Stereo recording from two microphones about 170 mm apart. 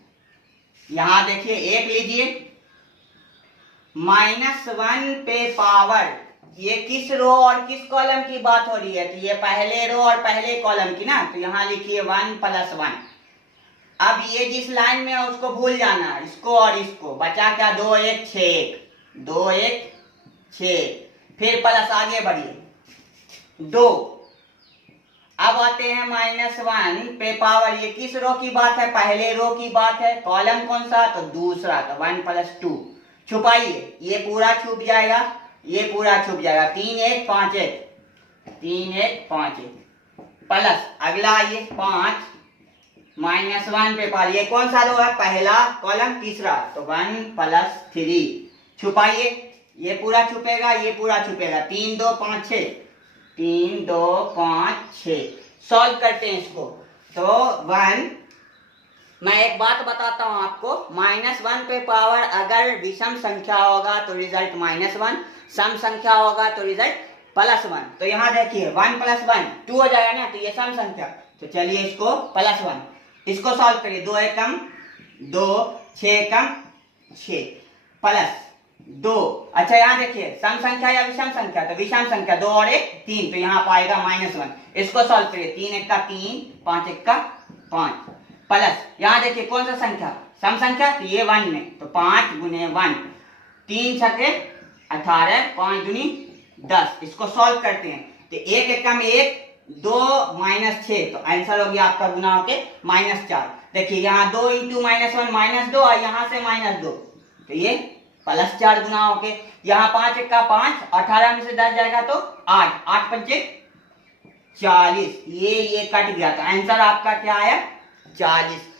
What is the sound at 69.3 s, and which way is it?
Speech, 25° right (ahead or behind).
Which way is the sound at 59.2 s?
30° right (ahead or behind).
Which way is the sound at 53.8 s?
15° left (ahead or behind).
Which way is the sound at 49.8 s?
20° right (ahead or behind).